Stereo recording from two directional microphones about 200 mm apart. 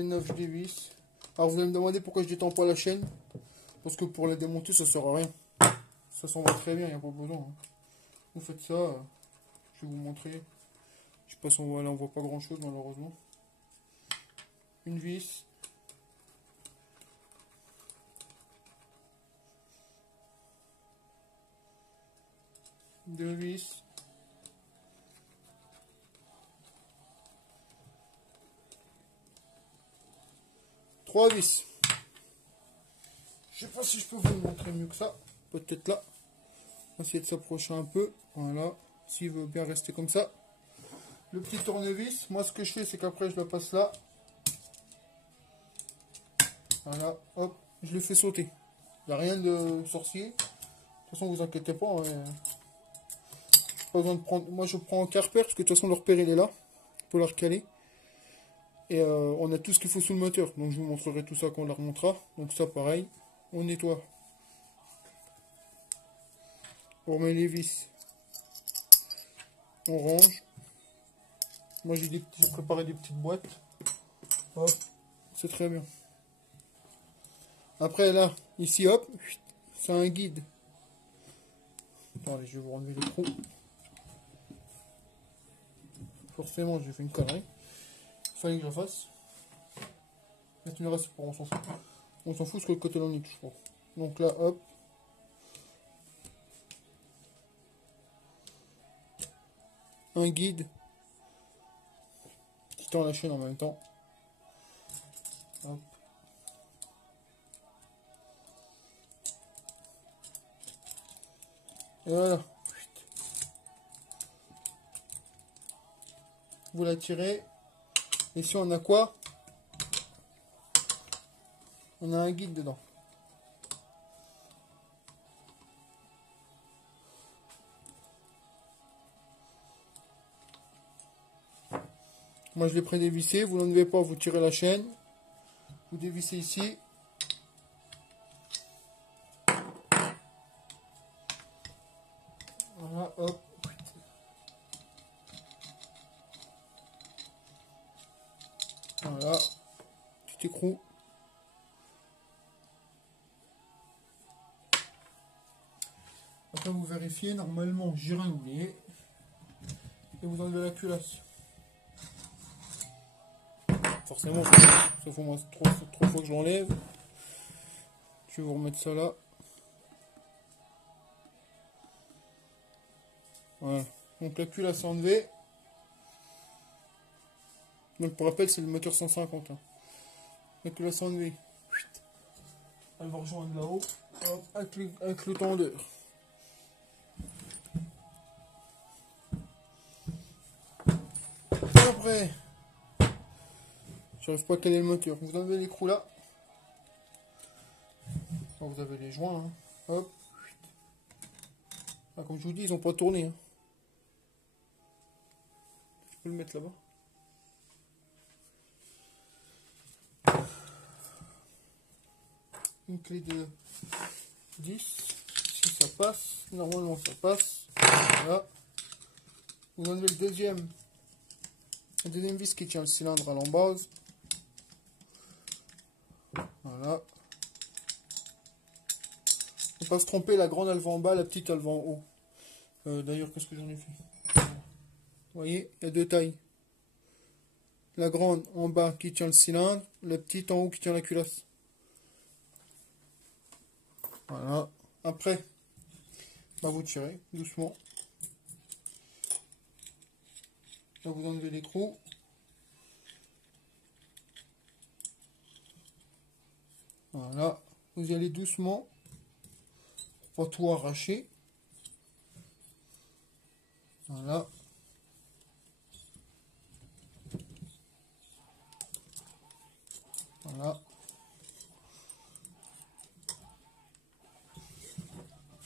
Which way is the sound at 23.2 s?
35° left (ahead or behind).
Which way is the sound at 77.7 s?
45° left (ahead or behind).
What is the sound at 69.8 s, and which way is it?
Speech, 45° left (ahead or behind).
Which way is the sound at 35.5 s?
45° left (ahead or behind).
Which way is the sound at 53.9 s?
35° left (ahead or behind).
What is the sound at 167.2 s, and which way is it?
Printer, 40° left (ahead or behind).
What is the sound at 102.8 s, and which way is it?
Speech, 35° left (ahead or behind).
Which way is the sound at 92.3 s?
40° left (ahead or behind).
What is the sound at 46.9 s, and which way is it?
Speech, 40° left (ahead or behind).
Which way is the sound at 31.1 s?
45° left (ahead or behind).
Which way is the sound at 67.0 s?
45° left (ahead or behind).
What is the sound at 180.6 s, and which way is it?
Speech, 45° left (ahead or behind).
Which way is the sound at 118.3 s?
35° left (ahead or behind).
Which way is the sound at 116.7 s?
30° left (ahead or behind).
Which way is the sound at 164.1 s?
35° left (ahead or behind).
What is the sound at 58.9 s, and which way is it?
Speech, 45° left (ahead or behind).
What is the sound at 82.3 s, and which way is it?
Speech, 35° left (ahead or behind).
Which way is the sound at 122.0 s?
35° left (ahead or behind).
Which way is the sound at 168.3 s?
35° left (ahead or behind).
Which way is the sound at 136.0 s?
40° left (ahead or behind).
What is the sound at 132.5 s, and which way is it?
Speech, 40° left (ahead or behind).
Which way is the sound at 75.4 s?
40° left (ahead or behind).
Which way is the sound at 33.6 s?
25° left (ahead or behind).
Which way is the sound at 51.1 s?
35° left (ahead or behind).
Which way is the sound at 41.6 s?
35° left (ahead or behind).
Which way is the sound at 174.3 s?
45° left (ahead or behind).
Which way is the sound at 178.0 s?
45° left (ahead or behind).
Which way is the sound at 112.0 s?
35° left (ahead or behind).